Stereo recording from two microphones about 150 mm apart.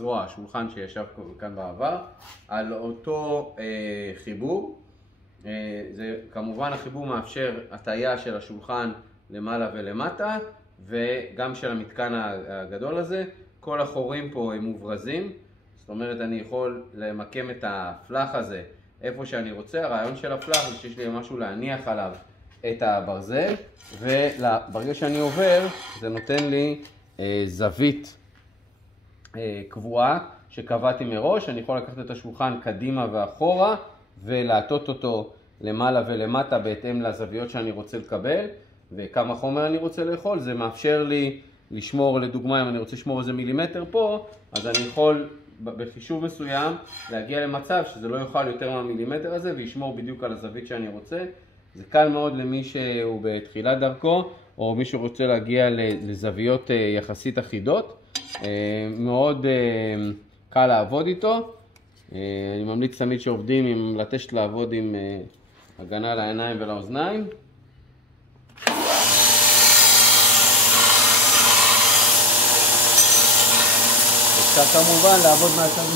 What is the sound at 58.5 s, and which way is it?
Mantra, 35° left (ahead or behind).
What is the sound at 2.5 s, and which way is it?
Mantra, 10° right (ahead or behind).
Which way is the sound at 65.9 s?
35° left (ahead or behind).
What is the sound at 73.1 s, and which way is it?
Wood, 10° right (ahead or behind).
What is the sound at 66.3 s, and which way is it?
Speech, 15° left (ahead or behind).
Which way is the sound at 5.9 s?
Centre (ahead or behind).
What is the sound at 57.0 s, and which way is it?
Mantra, 40° left (ahead or behind).